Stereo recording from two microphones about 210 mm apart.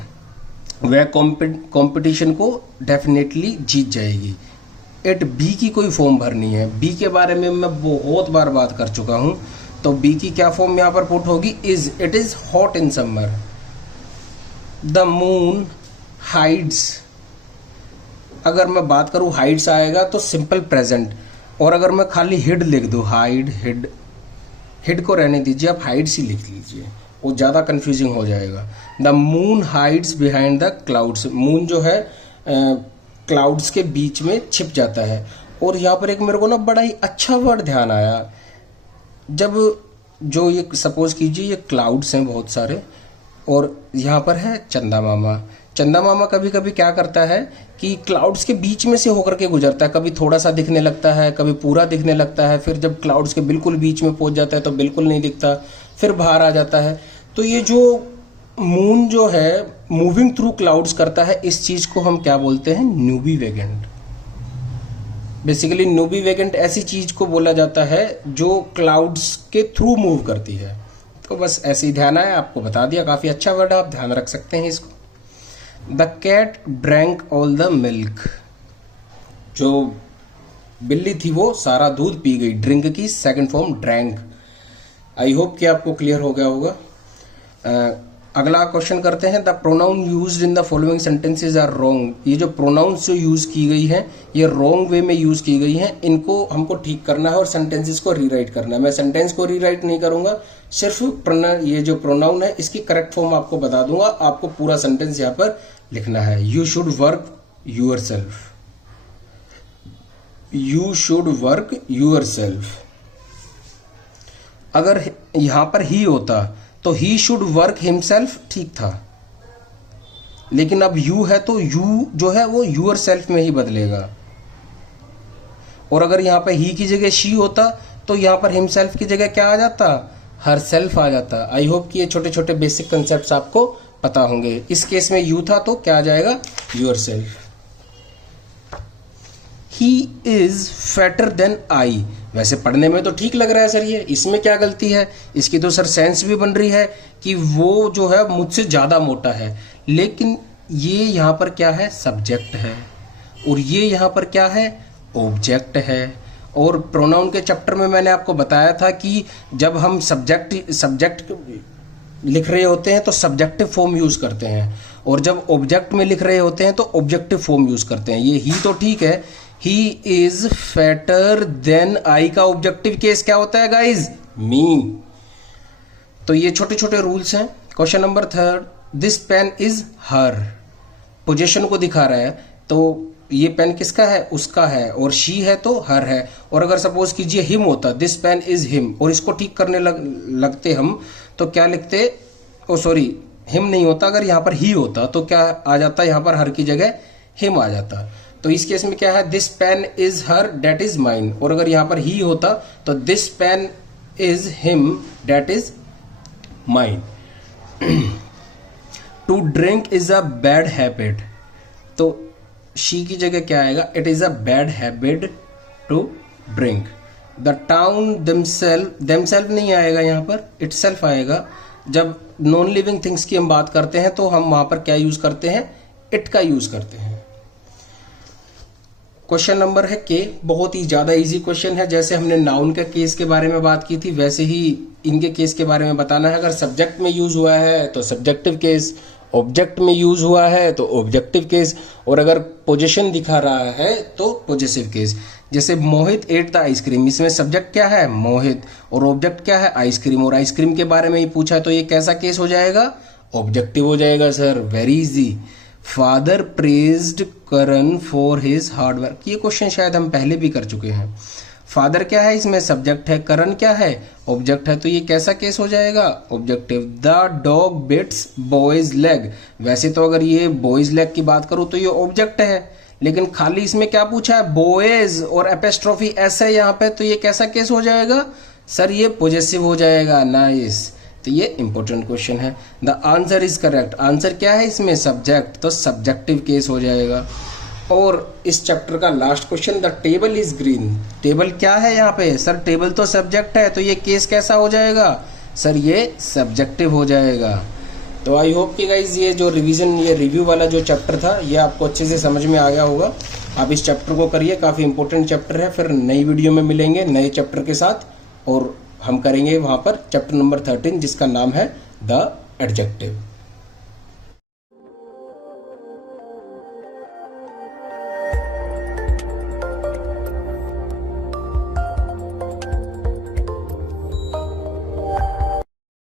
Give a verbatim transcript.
वह कंपटीशन को डेफिनेटली जीत जाएगी। एट बी की कोई फॉर्म भरनी है, बी के बारे में मैं बहुत बार बात कर चुका हूं, तो बी की क्या फॉर्म यहाँ पर पुट होगी, is it is hot in summer, the moon hides. अगर मैं बात करूं हाइड्स आएगा तो सिंपल प्रेजेंट, और अगर मैं खाली हिड लिख दूं, हाइड हिड, हिड को रहने दीजिए, आप हाइड्स ही लिख लीजिए, वो ज़्यादा कंफ्यूजिंग हो जाएगा। The moon hides behind the clouds, moon जो है क्लाउड्स के बीच में छिप जाता है। और यहाँ पर एक मेरे को ना बड़ा ही अच्छा वर्ड ध्यान आया, जब जो ये सपोज कीजिए ये क्लाउड्स हैं बहुत सारे, और यहाँ पर है चंदा मामा। चंदा मामा कभी कभी क्या करता है कि क्लाउड्स के बीच में से होकर के गुजरता है, कभी थोड़ा सा दिखने लगता है, कभी पूरा दिखने लगता है, फिर जब क्लाउड्स के बिल्कुल बीच में पहुंच जाता है तो बिल्कुल नहीं दिखता, फिर बाहर आ जाता है। तो ये जो मून जो है मूविंग थ्रू क्लाउड्स करता है, इस चीज को हम क्या बोलते हैं, न्यूबी वेगेंट। बेसिकली न्यूबी वेगेंट ऐसी चीज को बोला जाता है जो क्लाउड्स के थ्रू मूव करती है। तो बस ऐसे ही ध्यान आया, आपको बता दिया, काफी अच्छा वर्ड, आप ध्यान रख सकते हैं इसको। The cat drank all the milk, जो बिल्ली थी वो सारा दूध पी गई, ड्रिंक की second form drank. I hope कि आपको क्लियर हो गया होगा। uh, अगला क्वेश्चन करते हैं, the pronoun used in the following sentences are wrong. ये जो प्रोनाउंस जो यूज की गई है ये रॉन्ग वे में यूज की गई है, इनको हमको ठीक करना है और सेंटेंसेस को रीराइट करना है। मैं सेंटेंस को रीराइट नहीं करूंगा, सिर्फ ये जो प्रोनाउन है इसकी करेक्ट फॉर्म आपको बता दूंगा, आपको पूरा सेंटेंस यहाँ पर लिखना है। You should work your self, you should work your self. अगर यहां पर ही होता तो ही शुड वर्क हिमसेल्फ ठीक था, लेकिन अब यू है तो यू जो है वो यूर सेल्फ में ही बदलेगा। और अगर यहां पर ही की जगह शी होता तो यहां पर हिमसेल्फ की जगह क्या आ जाता, हर सेल्फ आ जाता। आई होप कि ये छोटे छोटे बेसिक कंसेप्ट्स आपको पता होंगे। इस केस में यू था तो क्या आ जाएगा, your self. He is fatter then I, वैसे पढ़ने में तो ठीक लग रहा है सर, ये इसमें क्या गलती है, इसकी तो सर सेंस भी बन रही है कि वो जो है मुझसे ज्यादा मोटा है, लेकिन ये यहां पर क्या है, सब्जेक्ट है, और ये यहां पर क्या है, ऑब्जेक्ट है। और प्रोनाउन के चैप्टर में मैंने आपको बताया था कि जब हम सब्जेक्ट सब्जेक्ट लिख रहे होते हैं तो सब्जेक्टिव फॉर्म यूज करते हैं, और जब ऑब्जेक्ट में लिख रहे होते हैं तो ऑब्जेक्टिव फॉर्म यूज करते हैं। ये ही तो ठीक है, he is fatter then I का ऑब्जेक्टिव केस क्या होता है गाइज, मी। तो ये छोटे छोटे रूल्स हैं। Question number third, this pen is her, position को दिखा रहा है, तो ये पेन किसका है, उसका है, और शी है तो हर है। और अगर सपोज कीजिए हिम होता, दिस पेन इज हिम, और इसको ठीक करने लग, लगते हम तो क्या लिखते, ओ सॉरी हिम नहीं होता, अगर यहाँ पर ही होता तो क्या आ जाता, यहाँ पर हर की जगह हिम आ जाता। तो इस केस में क्या है, this pen is her date is mine, और अगर यहाँ पर ही होता तो this pen is him date is mine. To drink is a bad habit, तो शी की जगह क्या आएगा, it is a bad habit to drink. The town themselves, themselves नहीं आएगा यहाँ पर, इटसेल्फ आएगा। जब नॉन लिविंग थिंग्स की हम बात करते हैं तो हम वहां पर क्या यूज करते हैं, इट का यूज करते हैं। क्वेश्चन नंबर है के, बहुत ही ज्यादा इजी क्वेश्चन है। जैसे हमने नाउन के केस के बारे में बात की थी वैसे ही इनके केस के बारे में बताना है। अगर सब्जेक्ट में यूज हुआ है तो सब्जेक्टिव केस, ऑब्जेक्ट में यूज हुआ है तो ऑब्जेक्टिव केस, और अगर पोजीशन दिखा रहा है तो पोजेसिव केस। जैसे मोहित एट द आइसक्रीम, इसमें सब्जेक्ट क्या है, मोहित, और ऑब्जेक्ट क्या है, आइसक्रीम, और आइसक्रीम के बारे में ही पूछा है तो ये कैसा केस हो जाएगा, ऑब्जेक्टिव हो जाएगा sir, very easy. Father praised Karan for his hard work, ये क्वेश्चन शायद हम पहले भी कर चुके हैं। फादर क्या है, इसमें सब्जेक्ट है, करण क्या है, ऑब्जेक्ट है, तो ये कैसा केस हो जाएगा, objective. The dog bits boys leg, वैसे तो अगर ये बॉयज लेग की बात करूं तो ये ऑब्जेक्ट है, लेकिन खाली इसमें क्या पूछा है, बॉयज और एपिस्ट्रोफी एस है यहाँ पे, तो ये कैसा केस हो जाएगा सर, ये पॉजेसिव हो जाएगा। नाइस, तो ये इंपॉर्टेंट क्वेश्चन है। The answer is correct, answer क्या है इसमें, सब्जेक्ट, तो सब्जेक्टिव केस हो जाएगा। और इस चैप्टर का last question, the table is green, table क्या है यहाँ पे सर, टेबल तो सब्जेक्ट है, तो ये केस कैसा हो जाएगा सर, ये सब्जेक्टिव हो जाएगा। तो आई होप कि गाइज ये जो रिवीजन, ये रिव्यू वाला जो चैप्टर था ये आपको अच्छे से समझ में आ गया होगा। आप इस चैप्टर को करिए, काफ़ी इंपॉर्टेंट चैप्टर है। फिर नई वीडियो में मिलेंगे नए चैप्टर के साथ, और हम करेंगे वहाँ पर चैप्टर नंबर थर्टीन जिसका नाम है द एडजेक्टिव।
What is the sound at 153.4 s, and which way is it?
Speech, 50° left (ahead or behind).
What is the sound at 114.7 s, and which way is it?
Speech, 40° left (ahead or behind).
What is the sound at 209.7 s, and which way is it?
Speech, 45° left (ahead or behind).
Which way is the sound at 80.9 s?
30° left (ahead or behind).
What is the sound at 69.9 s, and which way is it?
Speech, 35° left (ahead or behind).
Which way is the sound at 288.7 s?
30° left (ahead or behind).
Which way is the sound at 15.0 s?
45° left (ahead or behind).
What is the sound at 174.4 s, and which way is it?
Speech, 30° left (ahead or behind).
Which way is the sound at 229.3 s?
50° left (ahead or behind).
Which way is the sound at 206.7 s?
40° left (ahead or behind).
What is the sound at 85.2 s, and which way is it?
Speech, 25° left (ahead or behind).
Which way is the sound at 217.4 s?
50° left (ahead or behind).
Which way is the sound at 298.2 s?
30° left (ahead or behind).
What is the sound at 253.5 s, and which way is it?
A man's voice, 35° left (ahead or behind).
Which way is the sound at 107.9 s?
35° left (ahead or behind).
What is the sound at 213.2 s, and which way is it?
Speech, 45° left (ahead or behind).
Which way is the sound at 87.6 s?
45° left (ahead or behind).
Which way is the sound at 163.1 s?
45° left (ahead or behind).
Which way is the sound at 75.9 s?
45° left (ahead or behind).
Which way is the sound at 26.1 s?
35° left (ahead or behind).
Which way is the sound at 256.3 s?
50° left (ahead or behind).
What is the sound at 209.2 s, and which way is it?
A man's voice, 45° left (ahead or behind).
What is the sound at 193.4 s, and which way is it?
A man's voice, 45° left (ahead or behind).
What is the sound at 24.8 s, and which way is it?
Speech, 50° left (ahead or behind).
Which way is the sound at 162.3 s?
35° left (ahead or behind).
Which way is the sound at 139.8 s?
50° left (ahead or behind).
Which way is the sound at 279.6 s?
50° left (ahead or behind).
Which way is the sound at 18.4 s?
45° left (ahead or behind).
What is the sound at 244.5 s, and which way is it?
Speech, 45° left (ahead or behind).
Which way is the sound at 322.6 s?
Centre (ahead or behind).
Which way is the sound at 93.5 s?
40° left (ahead or behind).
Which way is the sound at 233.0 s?
45° left (ahead or behind).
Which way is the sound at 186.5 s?
45° left (ahead or behind).